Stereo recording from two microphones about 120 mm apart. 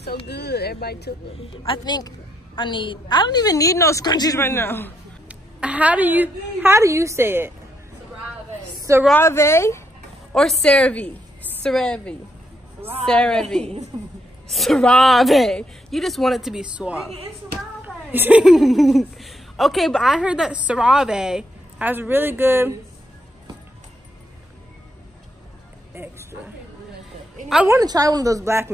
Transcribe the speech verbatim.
So good, everybody took them. I think I need, I don't even need no scrunchies right now. How do you, how do you say it? Cerave. Cerave or CeraVe? CeraVe. CeraVe. Cerave. You just want it to be suave. Okay, but I heard that CeraVe has really good extra. I want to try one of those black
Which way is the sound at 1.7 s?
35° left (ahead or behind).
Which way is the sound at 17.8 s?
15° right (ahead or behind).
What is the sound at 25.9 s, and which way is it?
Music, 20° right (ahead or behind).